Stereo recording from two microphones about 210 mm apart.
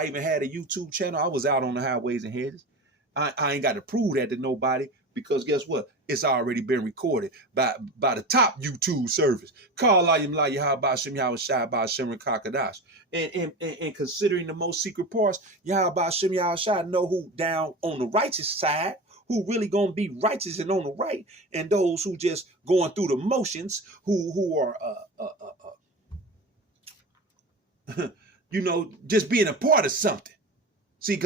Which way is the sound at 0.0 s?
40° right (ahead or behind).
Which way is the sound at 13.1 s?
60° right (ahead or behind).